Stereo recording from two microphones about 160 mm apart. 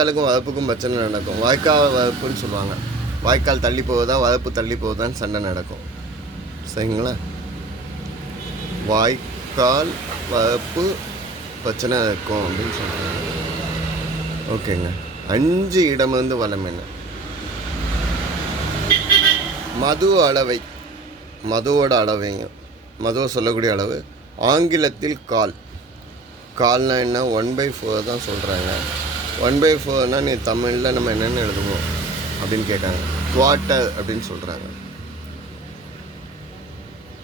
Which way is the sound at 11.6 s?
20° right (ahead or behind).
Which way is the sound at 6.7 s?
20° right (ahead or behind).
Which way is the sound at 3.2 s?
25° right (ahead or behind).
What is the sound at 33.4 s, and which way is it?
Speech, 20° right (ahead or behind).